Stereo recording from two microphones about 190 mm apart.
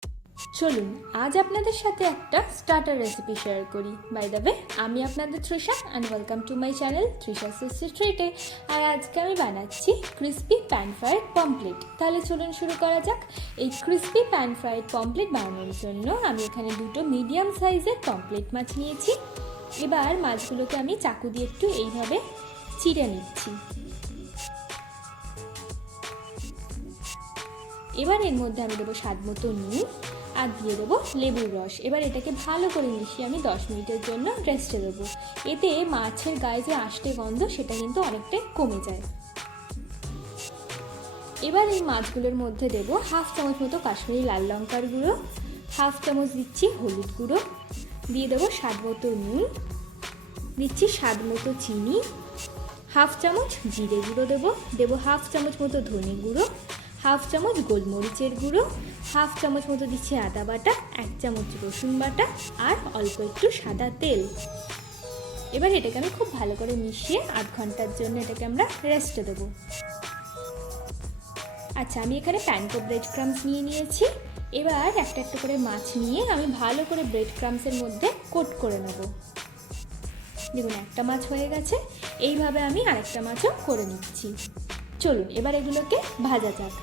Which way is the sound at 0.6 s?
25° right (ahead or behind).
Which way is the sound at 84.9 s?
30° right (ahead or behind).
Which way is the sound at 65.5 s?
35° right (ahead or behind).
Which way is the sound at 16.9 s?
30° right (ahead or behind).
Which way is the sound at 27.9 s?
30° right (ahead or behind).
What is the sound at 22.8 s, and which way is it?
Speech, 30° right (ahead or behind).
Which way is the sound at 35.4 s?
30° right (ahead or behind).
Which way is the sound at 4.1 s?
25° right (ahead or behind).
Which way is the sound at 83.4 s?
30° right (ahead or behind).